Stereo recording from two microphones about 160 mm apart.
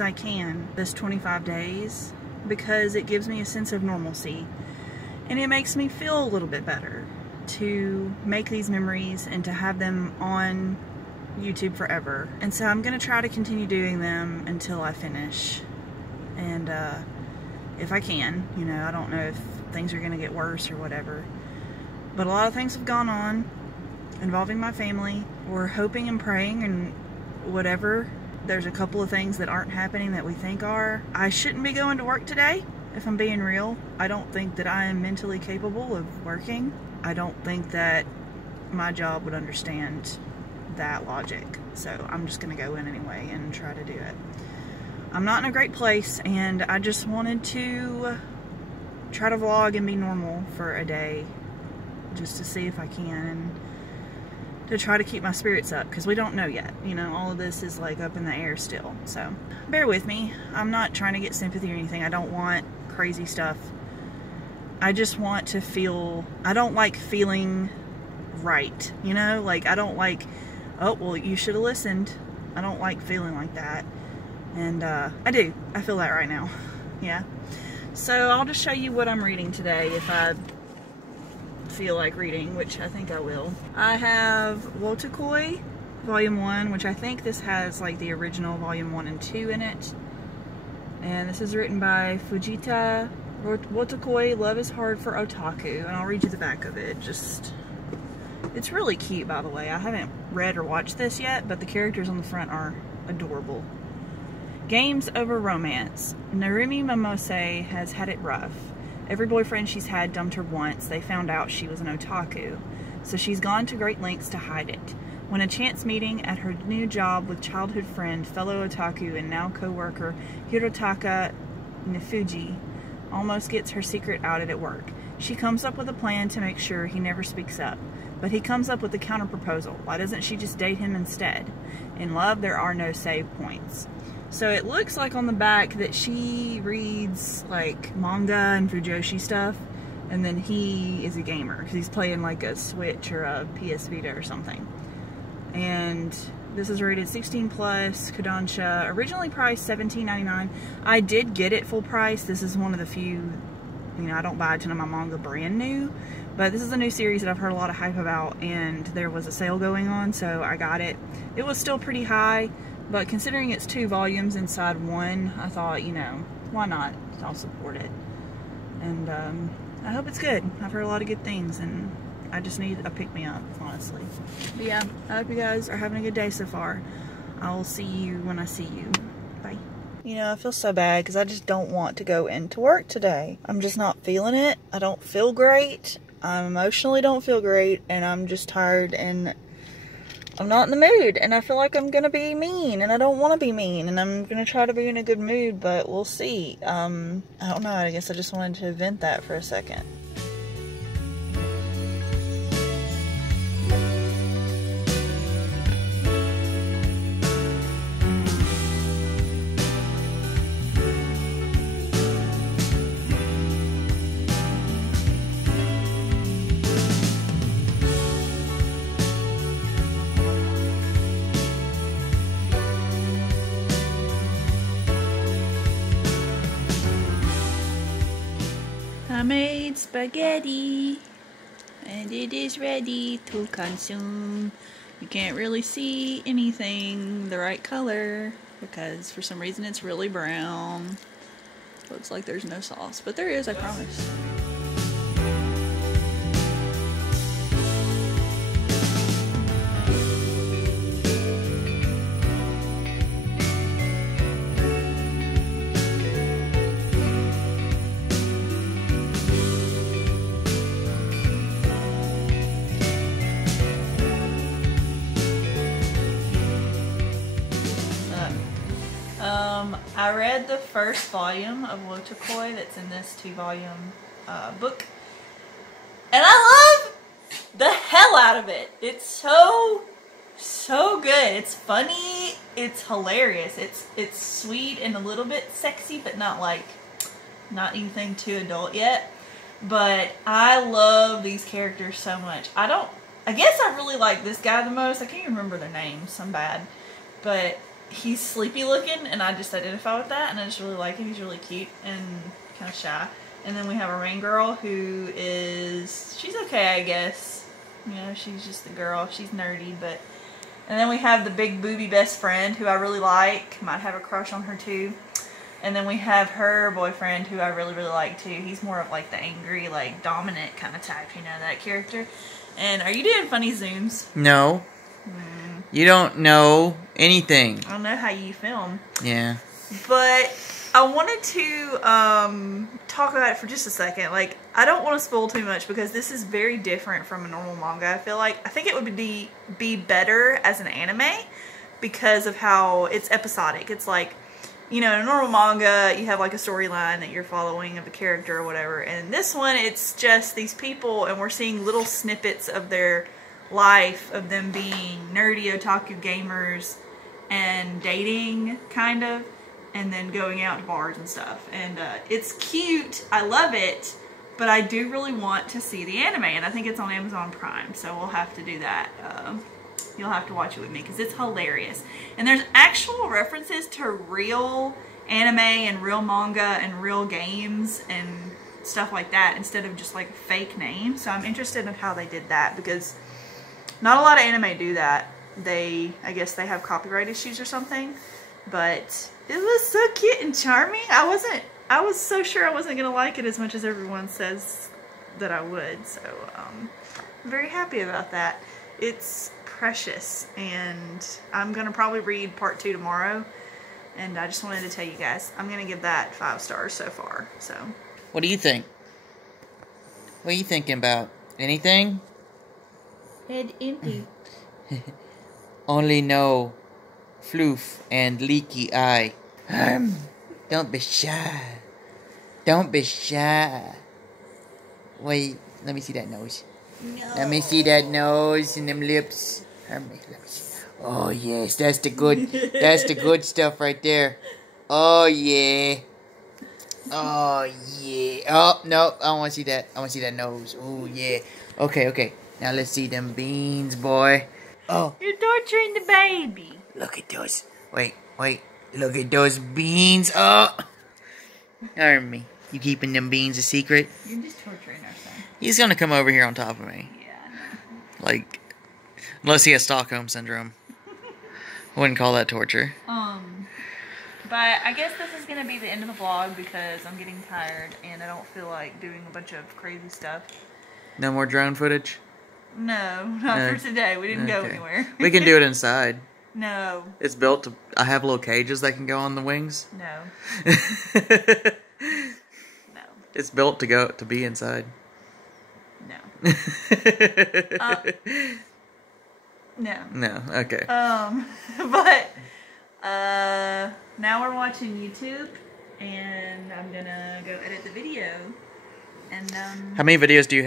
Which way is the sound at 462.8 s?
25° right (ahead or behind).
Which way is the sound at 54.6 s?
10° left (ahead or behind).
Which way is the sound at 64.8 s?
10° left (ahead or behind).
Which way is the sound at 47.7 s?
10° left (ahead or behind).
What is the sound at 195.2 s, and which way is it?
Speech, 20° right (ahead or behind).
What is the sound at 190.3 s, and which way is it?
Speech, 30° right (ahead or behind).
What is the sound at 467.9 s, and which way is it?
Speech, centre (ahead or behind).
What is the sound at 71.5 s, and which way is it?
Speech, 15° left (ahead or behind).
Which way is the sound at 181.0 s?
20° right (ahead or behind).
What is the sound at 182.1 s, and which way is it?
Speech, 35° right (ahead or behind).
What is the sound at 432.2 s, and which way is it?
Speech, 30° right (ahead or behind).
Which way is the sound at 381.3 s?
5° left (ahead or behind).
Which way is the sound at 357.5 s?
5° left (ahead or behind).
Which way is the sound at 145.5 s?
15° left (ahead or behind).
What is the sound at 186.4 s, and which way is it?
Speech, 25° right (ahead or behind).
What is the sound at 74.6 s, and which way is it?
Speech, 15° left (ahead or behind).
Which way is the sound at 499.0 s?
Centre (ahead or behind).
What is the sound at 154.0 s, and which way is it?
Speech, 5° left (ahead or behind).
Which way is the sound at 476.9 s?
20° right (ahead or behind).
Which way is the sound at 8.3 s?
15° left (ahead or behind).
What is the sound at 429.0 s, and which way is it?
Speech, 15° right (ahead or behind).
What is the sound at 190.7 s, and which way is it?
Speech, 35° right (ahead or behind).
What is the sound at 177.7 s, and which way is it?
Speech, 10° left (ahead or behind).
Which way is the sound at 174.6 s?
20° left (ahead or behind).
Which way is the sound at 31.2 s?
15° left (ahead or behind).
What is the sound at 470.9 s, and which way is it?
Speech, 15° right (ahead or behind).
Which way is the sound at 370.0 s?
Centre (ahead or behind).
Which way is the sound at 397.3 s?
5° left (ahead or behind).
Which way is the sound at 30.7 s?
Centre (ahead or behind).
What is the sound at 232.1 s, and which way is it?
Speech, 5° right (ahead or behind).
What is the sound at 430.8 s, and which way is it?
Speech, 10° right (ahead or behind).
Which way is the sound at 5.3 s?
10° left (ahead or behind).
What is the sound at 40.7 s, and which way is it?
Speech, 10° left (ahead or behind).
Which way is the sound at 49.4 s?
10° left (ahead or behind).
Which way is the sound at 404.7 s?
5° left (ahead or behind).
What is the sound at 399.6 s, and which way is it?
A woman's voice, 5° left (ahead or behind).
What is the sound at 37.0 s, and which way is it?
Speech, 15° left (ahead or behind).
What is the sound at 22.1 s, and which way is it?
A woman's voice, 15° left (ahead or behind).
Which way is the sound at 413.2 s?
40° right (ahead or behind).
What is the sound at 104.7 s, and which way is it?
Speech, 10° left (ahead or behind).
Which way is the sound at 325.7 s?
Centre (ahead or behind).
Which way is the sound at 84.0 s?
20° left (ahead or behind).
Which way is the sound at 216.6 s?
Centre (ahead or behind).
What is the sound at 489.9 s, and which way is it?
Speech, 20° right (ahead or behind).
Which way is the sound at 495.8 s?
15° right (ahead or behind).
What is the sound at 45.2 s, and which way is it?
Speech, 15° left (ahead or behind).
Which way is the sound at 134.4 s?
15° left (ahead or behind).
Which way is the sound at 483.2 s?
20° right (ahead or behind).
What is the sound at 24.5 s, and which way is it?
Speech, 15° left (ahead or behind).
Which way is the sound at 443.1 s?
15° left (ahead or behind).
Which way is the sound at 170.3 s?
5° left (ahead or behind).